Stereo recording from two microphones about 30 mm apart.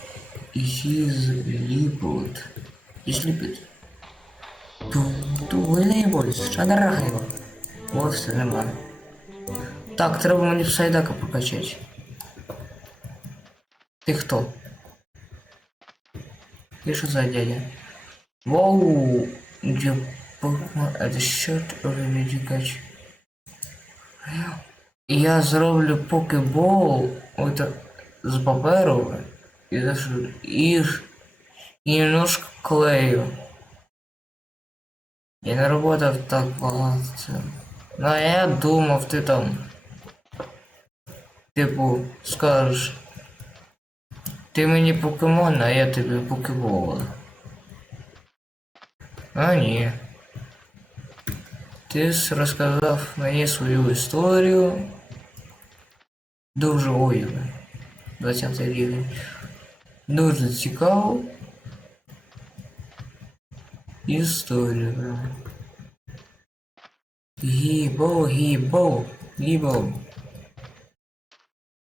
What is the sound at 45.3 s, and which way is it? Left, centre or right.
Speech, centre.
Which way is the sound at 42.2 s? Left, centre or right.
Centre.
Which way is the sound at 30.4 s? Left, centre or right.
Centre.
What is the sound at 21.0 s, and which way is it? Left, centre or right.
Speech, centre.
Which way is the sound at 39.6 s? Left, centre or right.
Centre.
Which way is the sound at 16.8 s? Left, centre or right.
Centre.